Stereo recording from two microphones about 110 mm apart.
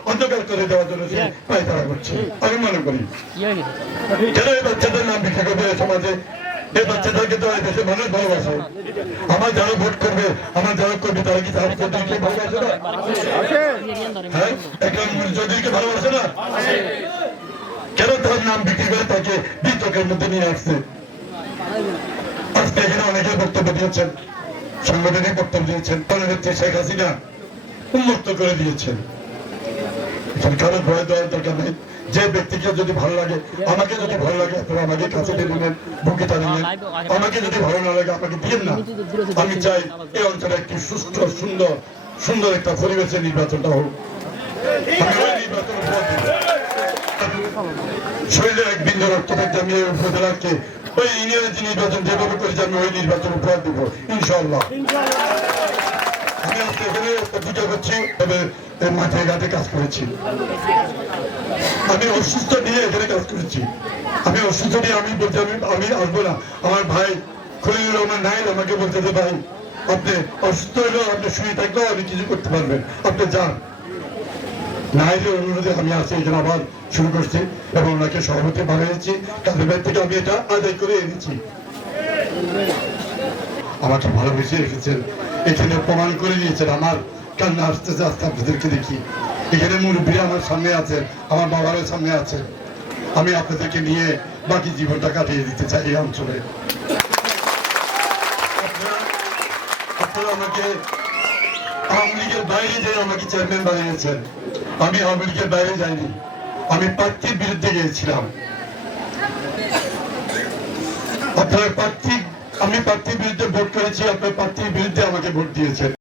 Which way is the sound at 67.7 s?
30° left (ahead or behind).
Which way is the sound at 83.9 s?
25° left (ahead or behind).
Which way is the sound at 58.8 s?
30° left (ahead or behind).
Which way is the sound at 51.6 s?
25° left (ahead or behind).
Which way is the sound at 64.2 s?
30° left (ahead or behind).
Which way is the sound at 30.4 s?
25° left (ahead or behind).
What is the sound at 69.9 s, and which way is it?
A man's voice, 25° left (ahead or behind).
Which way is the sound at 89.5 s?
25° left (ahead or behind).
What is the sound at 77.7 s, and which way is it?
A man's voice, 25° left (ahead or behind).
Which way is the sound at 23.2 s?
30° left (ahead or behind).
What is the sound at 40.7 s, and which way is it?
Speech, 25° left (ahead or behind).